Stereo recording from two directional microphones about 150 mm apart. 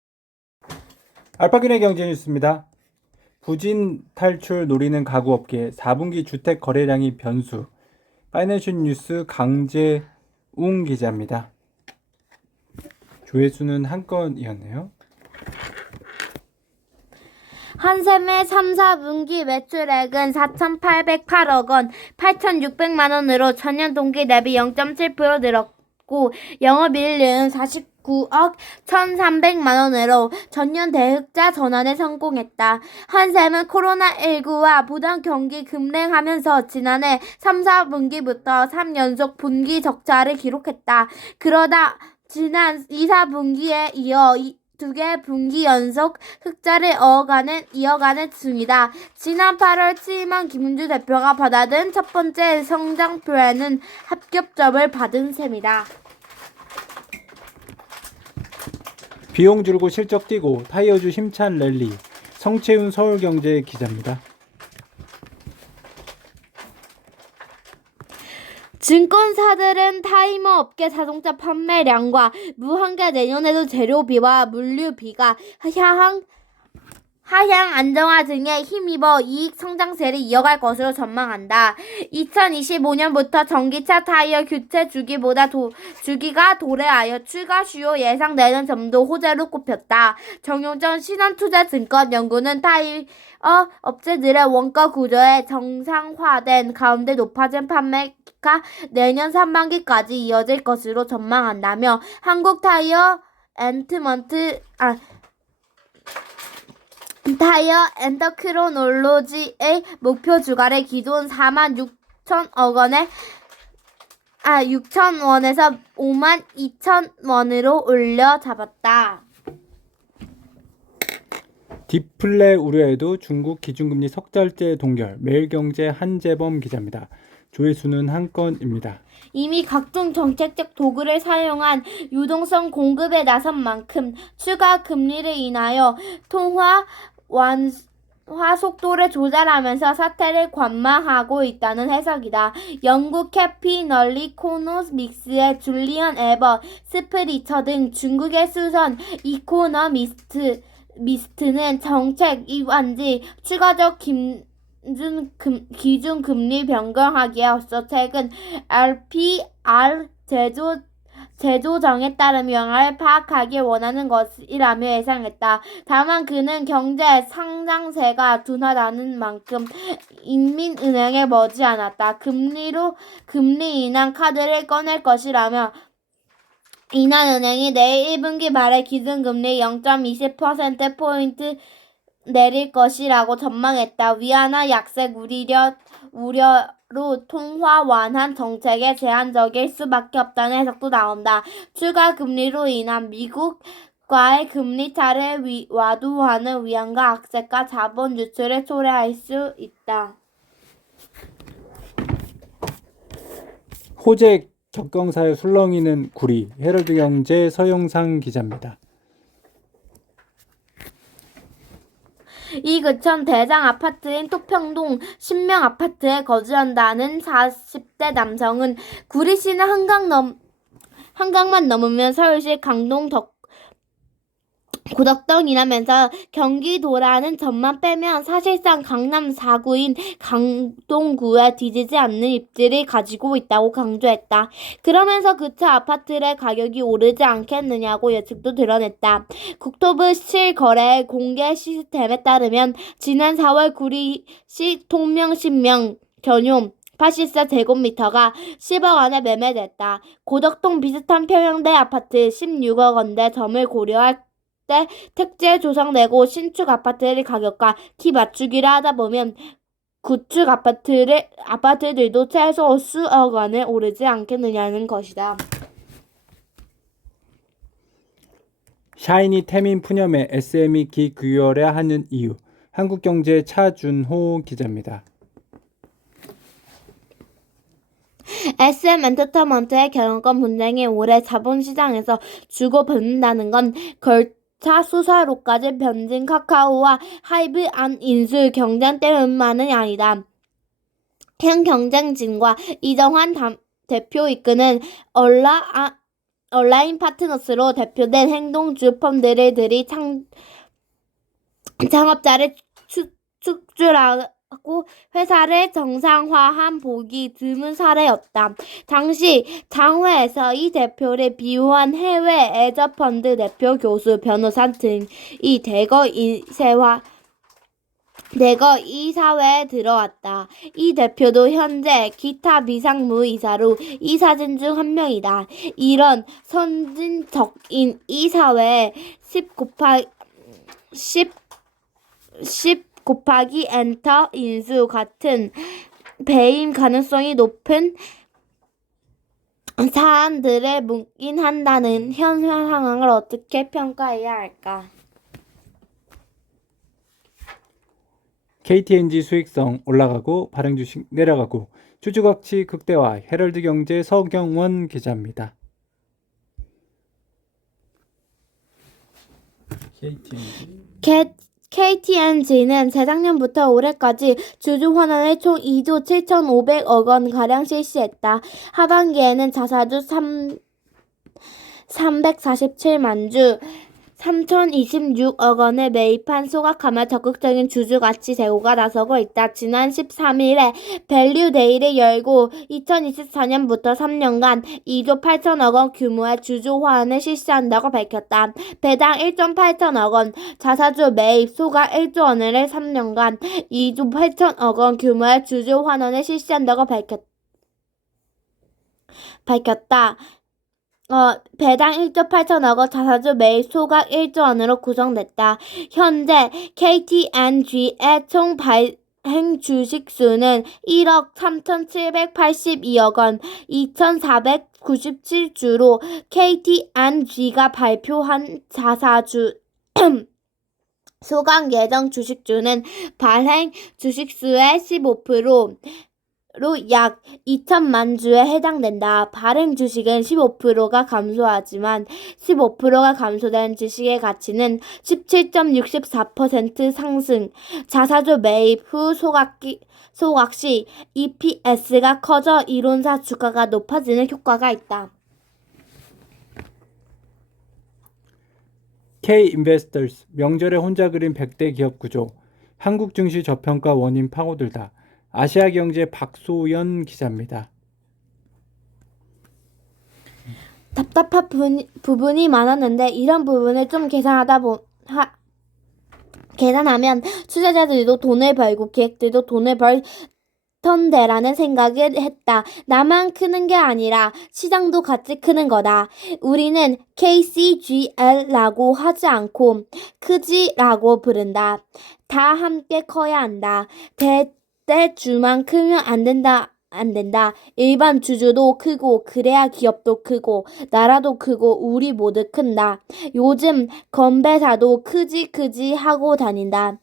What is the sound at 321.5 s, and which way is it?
A child's voice, 40° right (ahead or behind).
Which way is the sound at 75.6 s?
35° right (ahead or behind).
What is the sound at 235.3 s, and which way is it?
A woman's voice, 55° right (ahead or behind).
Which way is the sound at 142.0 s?
30° right (ahead or behind).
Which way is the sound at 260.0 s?
30° right (ahead or behind).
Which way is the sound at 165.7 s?
30° right (ahead or behind).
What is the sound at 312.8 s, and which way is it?
A woman's voice, 40° right (ahead or behind).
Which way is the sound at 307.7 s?
40° right (ahead or behind).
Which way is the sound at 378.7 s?
40° right (ahead or behind).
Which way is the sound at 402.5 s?
30° right (ahead or behind).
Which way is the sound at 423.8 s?
35° right (ahead or behind).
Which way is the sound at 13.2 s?
25° left (ahead or behind).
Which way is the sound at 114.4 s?
20° right (ahead or behind).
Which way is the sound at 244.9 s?
35° right (ahead or behind).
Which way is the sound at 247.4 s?
50° right (ahead or behind).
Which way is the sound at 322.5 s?
50° right (ahead or behind).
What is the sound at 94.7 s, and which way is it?
Speech, 20° right (ahead or behind).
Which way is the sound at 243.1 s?
50° right (ahead or behind).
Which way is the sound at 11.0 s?
25° left (ahead or behind).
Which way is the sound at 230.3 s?
35° right (ahead or behind).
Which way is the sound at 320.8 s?
60° right (ahead or behind).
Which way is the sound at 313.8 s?
40° right (ahead or behind).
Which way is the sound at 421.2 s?
20° right (ahead or behind).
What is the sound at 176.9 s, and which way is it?
Speech, 35° right (ahead or behind).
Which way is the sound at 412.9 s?
30° right (ahead or behind).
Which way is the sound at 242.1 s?
50° right (ahead or behind).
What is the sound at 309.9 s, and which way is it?
A child's voice, 40° right (ahead or behind).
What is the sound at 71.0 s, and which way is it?
A child's voice, 45° right (ahead or behind).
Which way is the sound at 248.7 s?
45° right (ahead or behind).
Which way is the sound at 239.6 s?
35° right (ahead or behind).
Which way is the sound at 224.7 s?
50° right (ahead or behind).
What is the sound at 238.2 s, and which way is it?
A woman's voice, 35° right (ahead or behind).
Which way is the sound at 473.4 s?
30° right (ahead or behind).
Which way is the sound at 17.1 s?
30° right (ahead or behind).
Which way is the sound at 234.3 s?
50° right (ahead or behind).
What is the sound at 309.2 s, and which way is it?
A child's voice, 55° right (ahead or behind).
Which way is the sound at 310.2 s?
55° right (ahead or behind).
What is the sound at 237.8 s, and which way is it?
A woman's voice, 50° right (ahead or behind).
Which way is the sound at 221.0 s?
45° right (ahead or behind).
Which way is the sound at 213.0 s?
30° right (ahead or behind).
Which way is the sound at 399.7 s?
40° right (ahead or behind).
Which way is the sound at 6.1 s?
40° right (ahead or behind).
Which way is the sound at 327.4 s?
45° right (ahead or behind).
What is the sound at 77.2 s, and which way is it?
A woman's voice, 20° right (ahead or behind).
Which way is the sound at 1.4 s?
30° left (ahead or behind).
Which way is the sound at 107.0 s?
30° right (ahead or behind).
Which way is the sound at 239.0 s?
50° right (ahead or behind).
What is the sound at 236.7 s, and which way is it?
A woman's voice, 40° right (ahead or behind).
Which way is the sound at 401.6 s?
40° right (ahead or behind).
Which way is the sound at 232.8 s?
35° right (ahead or behind).